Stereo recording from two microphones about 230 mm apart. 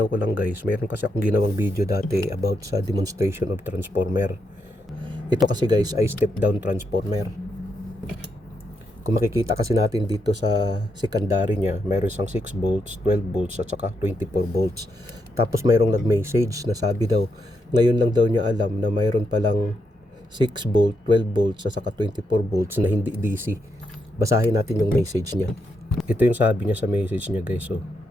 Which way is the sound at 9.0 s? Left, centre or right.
Centre.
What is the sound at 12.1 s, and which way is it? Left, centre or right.
Speech, right.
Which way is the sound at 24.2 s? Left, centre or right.
Centre.